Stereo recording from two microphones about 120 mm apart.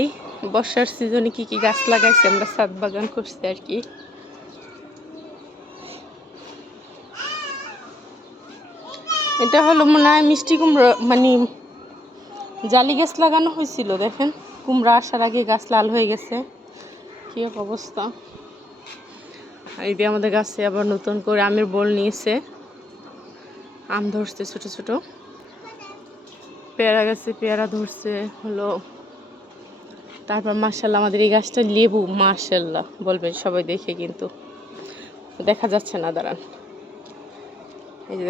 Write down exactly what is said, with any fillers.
বর্ষার সিজনে কি কি গাছ লাগাইছি আমরা, ছাদ বাগান করছি আর কি। এটা হলো মনে হয় মিষ্টি কুমড়ো, মানে জালি গাছ লাগানো হয়েছিল। দেখেন কুমড়া আসার আগে গাছ লাল হয়ে গেছে, কি এক অবস্থা। এই দিয়ে আমাদের গাছে আবার নতুন করে আমের বোল নিয়েছে, আম ধরছে ছোট ছোট। পেয়ারা গাছে পেয়ারা ধরছে হলো। তারপর মাশাআল্লাহ আমাদের এই গাছটা লেবু, মাশাআল্লাহ বলবেন সবাই দেখে, কিন্তু দেখা যাচ্ছে না, দাঁড়ান। এই যে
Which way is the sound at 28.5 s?
5° right (ahead or behind).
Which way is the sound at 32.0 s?
50° right (ahead or behind).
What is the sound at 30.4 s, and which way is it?
Speech, 25° right (ahead or behind).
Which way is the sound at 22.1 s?
Centre (ahead or behind).